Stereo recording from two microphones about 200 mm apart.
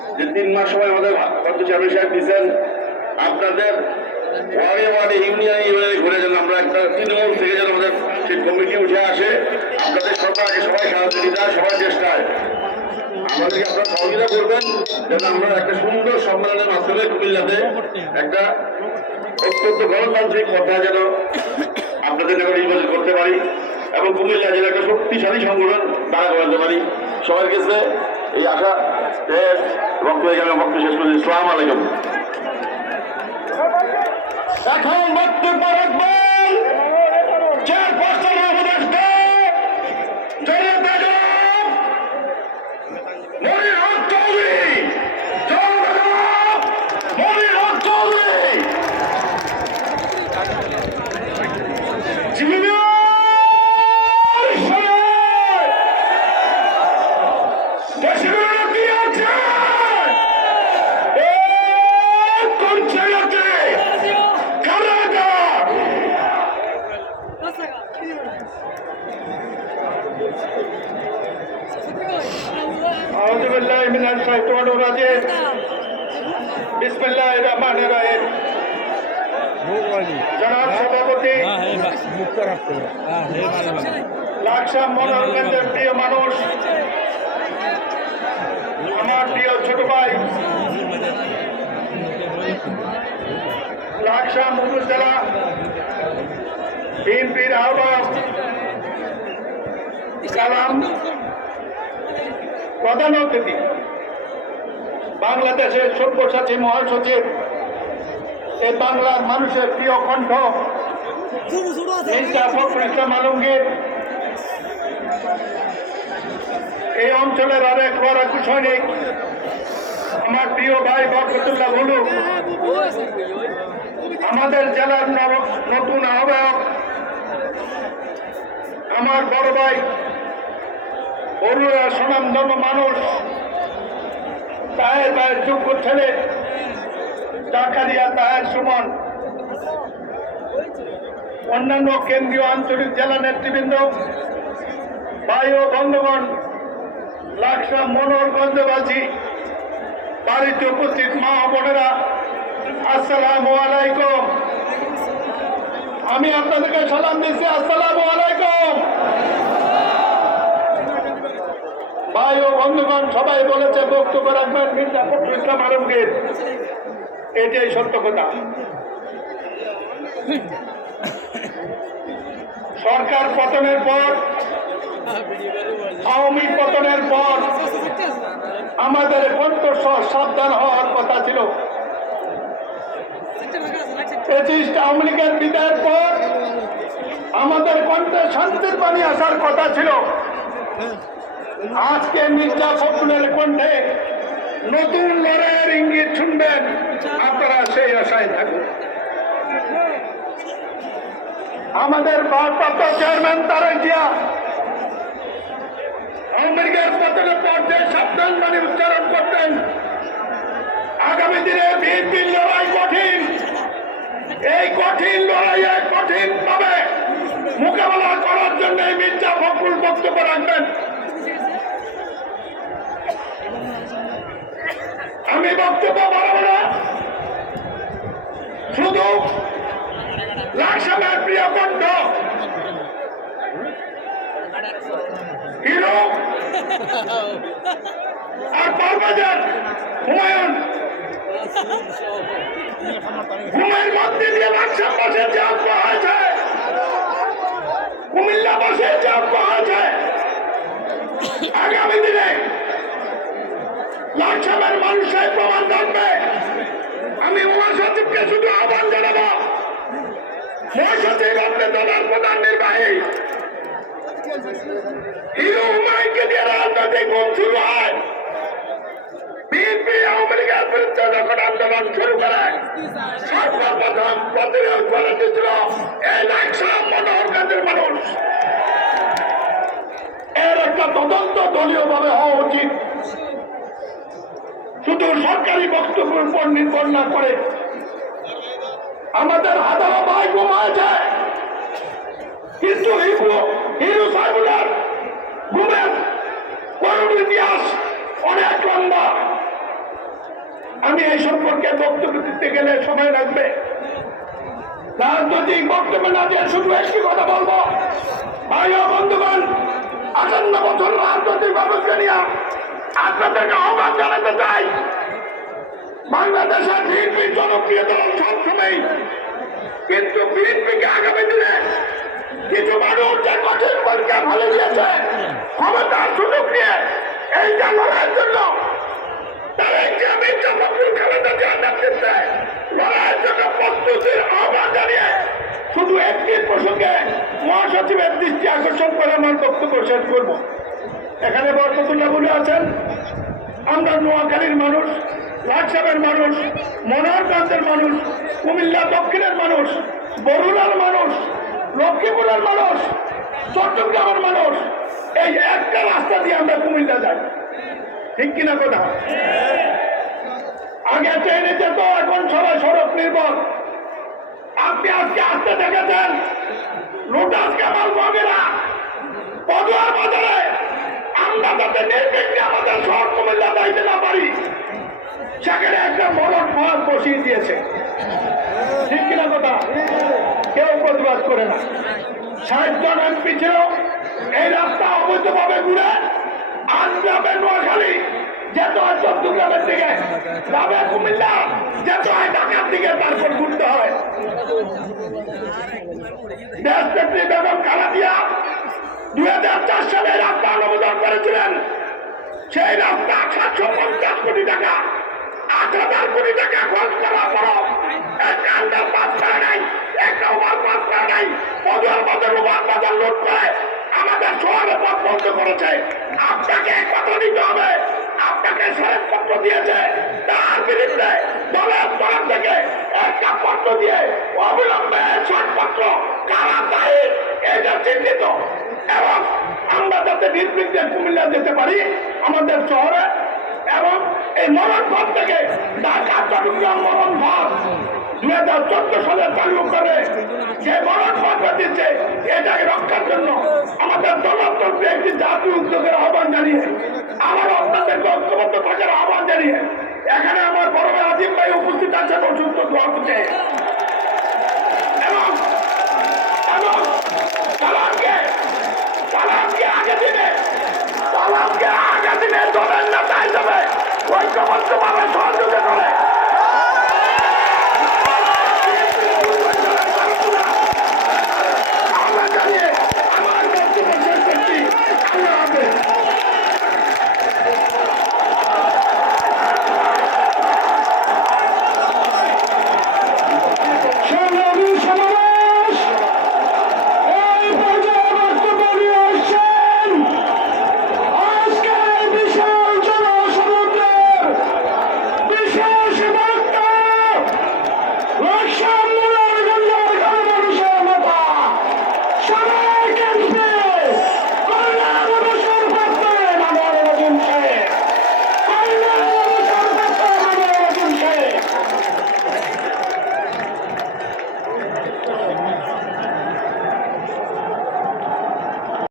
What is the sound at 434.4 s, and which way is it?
Speech, 40° right (ahead or behind).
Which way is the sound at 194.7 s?
45° left (ahead or behind).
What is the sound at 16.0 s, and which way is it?
A man's voice, 60° right (ahead or behind).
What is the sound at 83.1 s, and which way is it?
A man's voice, 40° left (ahead or behind).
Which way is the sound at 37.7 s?
35° left (ahead or behind).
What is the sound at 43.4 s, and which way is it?
Music, 60° left (ahead or behind).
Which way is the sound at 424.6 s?
30° right (ahead or behind).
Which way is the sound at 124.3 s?
45° right (ahead or behind).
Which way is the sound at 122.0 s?
40° left (ahead or behind).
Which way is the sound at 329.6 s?
45° right (ahead or behind).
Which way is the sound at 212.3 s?
40° right (ahead or behind).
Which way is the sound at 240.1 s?
45° right (ahead or behind).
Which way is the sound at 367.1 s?
40° right (ahead or behind).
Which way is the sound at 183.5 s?
45° left (ahead or behind).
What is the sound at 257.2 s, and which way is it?
A man's voice, 60° right (ahead or behind).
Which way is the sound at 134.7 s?
35° right (ahead or behind).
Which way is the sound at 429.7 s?
40° right (ahead or behind).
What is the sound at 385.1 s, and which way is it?
Speech, 35° right (ahead or behind).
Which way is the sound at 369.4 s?
35° right (ahead or behind).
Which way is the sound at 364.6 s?
35° right (ahead or behind).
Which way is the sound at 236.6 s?
30° left (ahead or behind).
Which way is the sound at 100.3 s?
45° right (ahead or behind).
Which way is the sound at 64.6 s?
40° right (ahead or behind).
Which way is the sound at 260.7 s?
45° right (ahead or behind).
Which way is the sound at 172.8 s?
35° right (ahead or behind).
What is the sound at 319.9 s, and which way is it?
A man's voice, 60° left (ahead or behind).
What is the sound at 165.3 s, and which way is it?
A man's voice, 35° right (ahead or behind).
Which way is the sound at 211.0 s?
45° right (ahead or behind).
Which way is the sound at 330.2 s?
55° right (ahead or behind).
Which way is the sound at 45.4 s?
55° left (ahead or behind).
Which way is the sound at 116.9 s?
40° right (ahead or behind).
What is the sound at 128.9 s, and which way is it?
A man's voice, 50° right (ahead or behind).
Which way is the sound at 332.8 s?
50° right (ahead or behind).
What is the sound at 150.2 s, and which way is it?
A man's voice, 45° right (ahead or behind).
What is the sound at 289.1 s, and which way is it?
Speech, 30° right (ahead or behind).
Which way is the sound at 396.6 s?
40° right (ahead or behind).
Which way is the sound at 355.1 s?
35° right (ahead or behind).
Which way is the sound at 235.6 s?
45° right (ahead or behind).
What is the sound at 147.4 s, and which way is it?
A man's voice, 45° right (ahead or behind).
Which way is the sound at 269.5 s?
50° right (ahead or behind).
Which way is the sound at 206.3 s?
50° right (ahead or behind).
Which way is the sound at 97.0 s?
45° right (ahead or behind).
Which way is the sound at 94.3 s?
45° right (ahead or behind).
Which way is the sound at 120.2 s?
45° right (ahead or behind).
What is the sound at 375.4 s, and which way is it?
Speech, 40° right (ahead or behind).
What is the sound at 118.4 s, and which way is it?
A man's voice, 40° right (ahead or behind).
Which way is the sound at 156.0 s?
30° right (ahead or behind).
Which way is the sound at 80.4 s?
45° right (ahead or behind).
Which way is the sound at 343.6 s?
40° right (ahead or behind).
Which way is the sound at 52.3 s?
50° right (ahead or behind).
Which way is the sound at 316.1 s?
20° left (ahead or behind).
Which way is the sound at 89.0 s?
40° right (ahead or behind).